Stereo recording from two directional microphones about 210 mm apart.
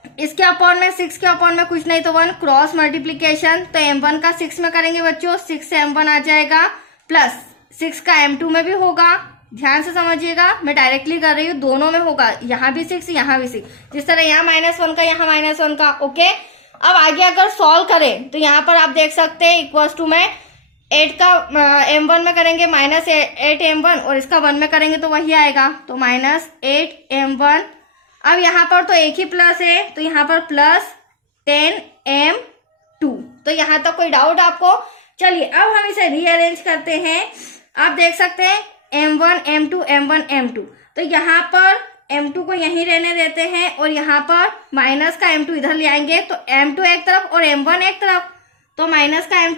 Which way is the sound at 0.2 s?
50° left (ahead or behind).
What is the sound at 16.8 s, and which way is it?
A woman's voice, 30° left (ahead or behind).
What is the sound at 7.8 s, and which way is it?
A woman's voice, 50° left (ahead or behind).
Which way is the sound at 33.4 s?
40° left (ahead or behind).